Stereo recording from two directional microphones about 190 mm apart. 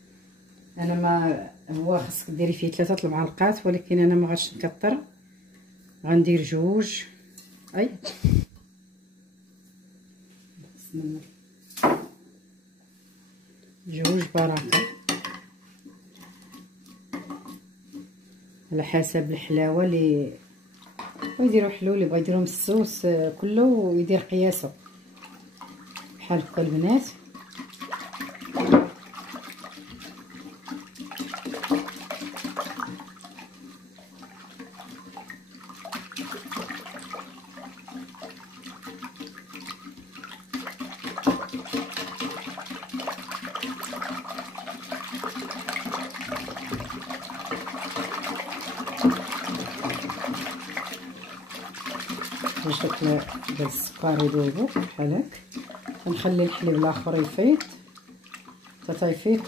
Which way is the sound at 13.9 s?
45° right (ahead or behind).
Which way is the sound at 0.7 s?
45° right (ahead or behind).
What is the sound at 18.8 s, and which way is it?
Speech, 50° right (ahead or behind).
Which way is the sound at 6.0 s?
50° right (ahead or behind).